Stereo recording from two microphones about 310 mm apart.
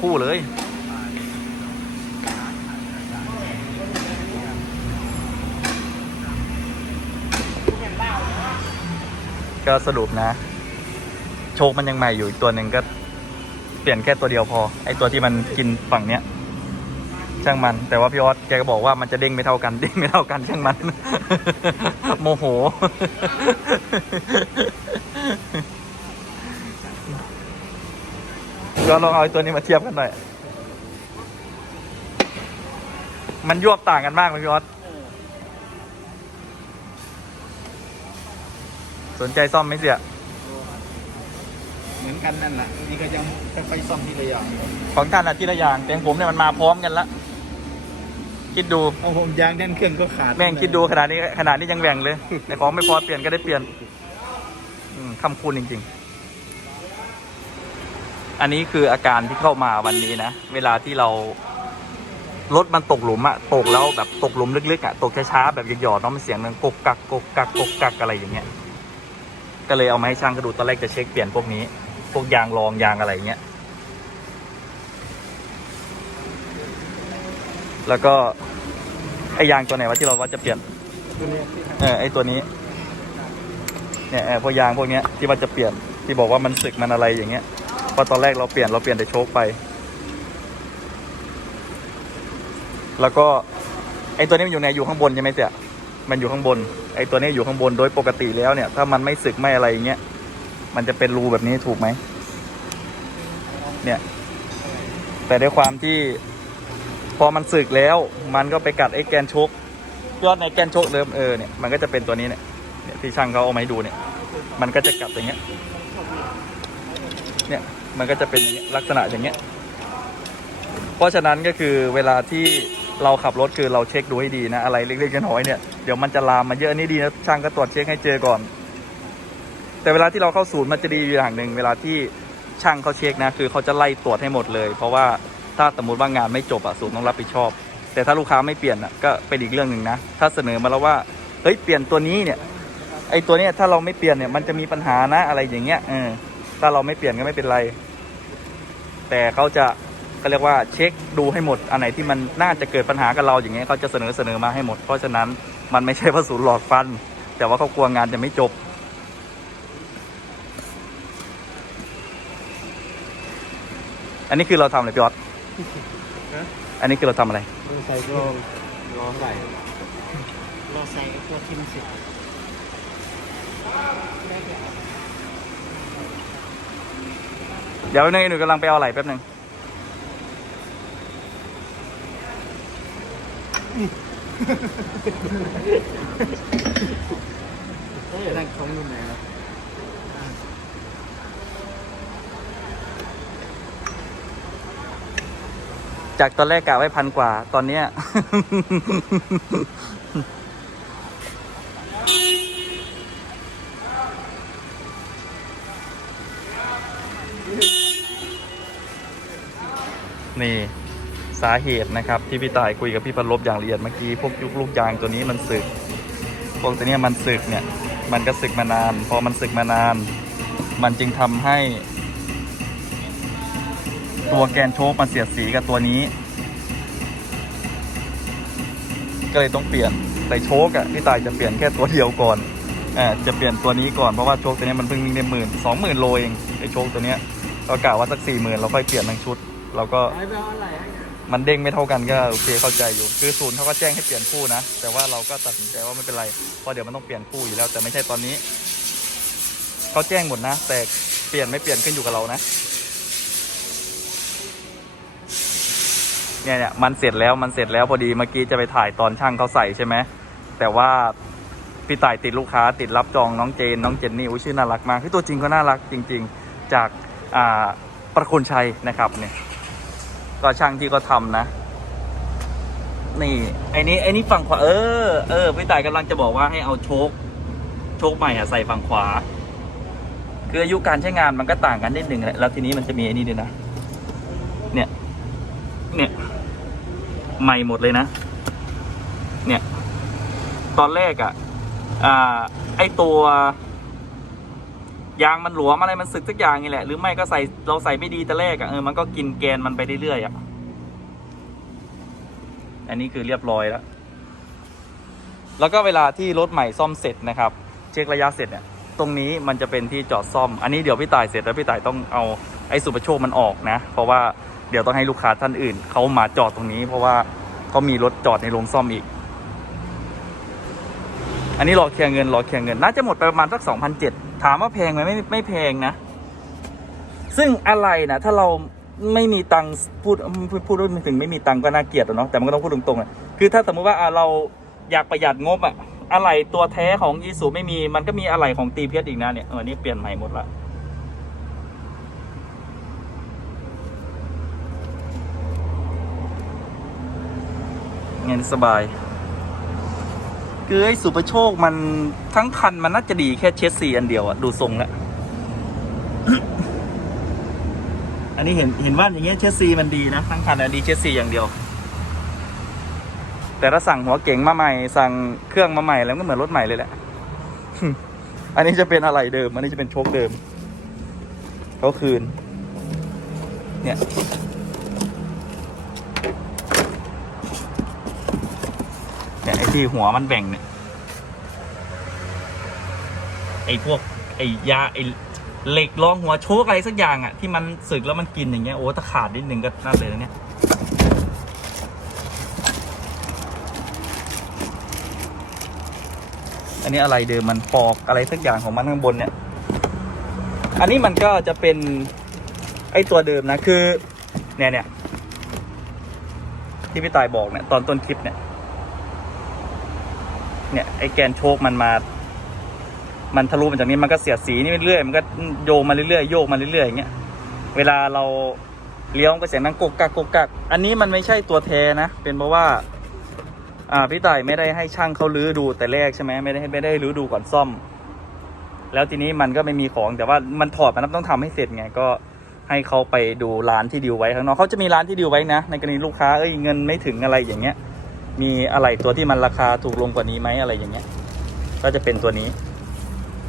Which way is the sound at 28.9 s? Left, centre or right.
Centre.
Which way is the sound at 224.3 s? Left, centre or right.
Centre.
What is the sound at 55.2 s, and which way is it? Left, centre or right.
Speech, centre.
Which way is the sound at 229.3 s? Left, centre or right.
Centre.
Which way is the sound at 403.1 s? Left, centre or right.
Centre.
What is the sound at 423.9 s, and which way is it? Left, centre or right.
Speech, centre.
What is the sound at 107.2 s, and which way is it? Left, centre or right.
Speech, centre.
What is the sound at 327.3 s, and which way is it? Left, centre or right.
A man's voice, centre.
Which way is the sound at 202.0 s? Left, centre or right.
Centre.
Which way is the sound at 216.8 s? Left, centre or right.
Centre.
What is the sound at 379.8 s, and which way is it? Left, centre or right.
A man's voice, centre.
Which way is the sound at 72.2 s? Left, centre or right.
Centre.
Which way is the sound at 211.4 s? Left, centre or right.
Centre.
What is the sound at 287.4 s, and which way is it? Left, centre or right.
Speech, centre.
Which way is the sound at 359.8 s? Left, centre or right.
Centre.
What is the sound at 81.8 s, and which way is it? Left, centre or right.
Speech, centre.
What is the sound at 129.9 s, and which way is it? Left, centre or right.
Speech, centre.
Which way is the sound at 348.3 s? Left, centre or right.
Centre.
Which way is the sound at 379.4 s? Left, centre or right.
Right.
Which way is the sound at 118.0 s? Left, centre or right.
Centre.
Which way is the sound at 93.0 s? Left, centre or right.
Centre.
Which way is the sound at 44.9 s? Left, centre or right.
Centre.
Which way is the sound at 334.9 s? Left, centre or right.
Centre.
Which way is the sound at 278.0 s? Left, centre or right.
Centre.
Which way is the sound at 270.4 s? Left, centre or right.
Centre.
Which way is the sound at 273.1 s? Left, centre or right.
Centre.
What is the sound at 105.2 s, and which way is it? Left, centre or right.
Speech, centre.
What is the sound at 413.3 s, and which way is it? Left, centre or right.
Speech, centre.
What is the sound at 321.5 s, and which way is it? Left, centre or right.
Speech, centre.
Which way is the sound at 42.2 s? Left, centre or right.
Right.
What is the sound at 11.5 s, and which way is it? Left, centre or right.
Speech, centre.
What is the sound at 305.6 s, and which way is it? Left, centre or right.
Speech, centre.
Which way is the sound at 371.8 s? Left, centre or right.
Centre.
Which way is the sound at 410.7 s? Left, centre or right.
Centre.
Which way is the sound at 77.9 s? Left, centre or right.
Centre.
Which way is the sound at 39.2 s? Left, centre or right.
Centre.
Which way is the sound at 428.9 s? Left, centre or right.
Centre.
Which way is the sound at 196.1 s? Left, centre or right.
Centre.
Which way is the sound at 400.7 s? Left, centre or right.
Centre.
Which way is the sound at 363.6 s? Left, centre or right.
Centre.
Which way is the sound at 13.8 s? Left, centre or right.
Centre.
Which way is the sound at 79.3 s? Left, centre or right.
Centre.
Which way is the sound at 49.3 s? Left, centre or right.
Right.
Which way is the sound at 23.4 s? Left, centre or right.
Centre.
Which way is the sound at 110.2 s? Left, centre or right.
Centre.